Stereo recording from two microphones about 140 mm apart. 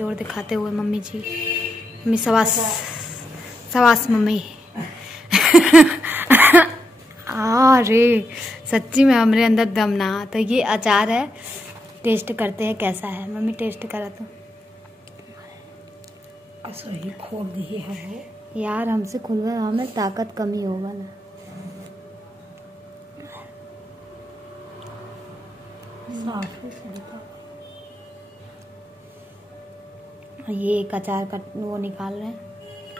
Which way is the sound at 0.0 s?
5° right (ahead or behind).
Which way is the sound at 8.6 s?
5° right (ahead or behind).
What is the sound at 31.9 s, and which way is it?
Speech, 5° right (ahead or behind).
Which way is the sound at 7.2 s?
20° right (ahead or behind).